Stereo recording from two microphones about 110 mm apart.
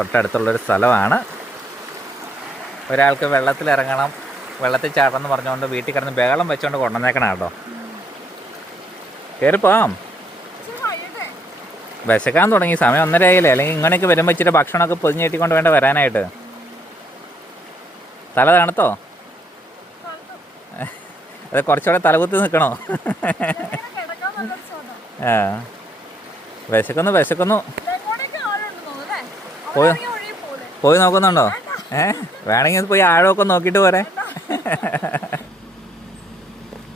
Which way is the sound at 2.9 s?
10° left (ahead or behind).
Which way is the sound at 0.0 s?
15° left (ahead or behind).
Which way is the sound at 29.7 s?
25° left (ahead or behind).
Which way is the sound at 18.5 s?
20° left (ahead or behind).